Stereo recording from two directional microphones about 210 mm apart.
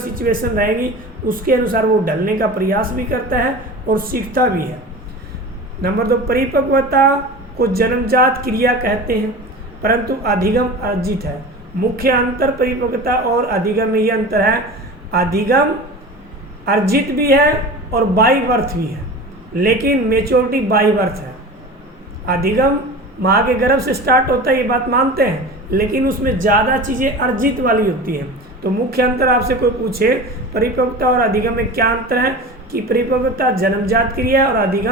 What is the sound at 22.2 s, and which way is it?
A woman's voice, 45° right (ahead or behind).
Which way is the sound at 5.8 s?
45° right (ahead or behind).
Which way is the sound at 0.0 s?
40° right (ahead or behind).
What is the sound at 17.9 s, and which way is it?
Speech, 45° right (ahead or behind).